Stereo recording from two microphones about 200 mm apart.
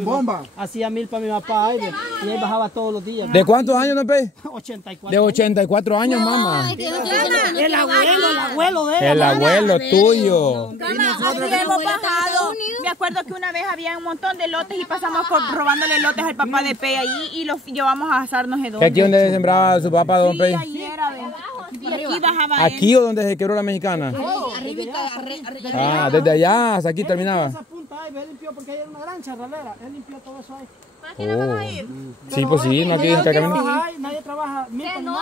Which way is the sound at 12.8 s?
Centre (ahead or behind).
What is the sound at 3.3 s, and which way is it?
Speech, 30° left (ahead or behind).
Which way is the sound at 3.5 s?
15° left (ahead or behind).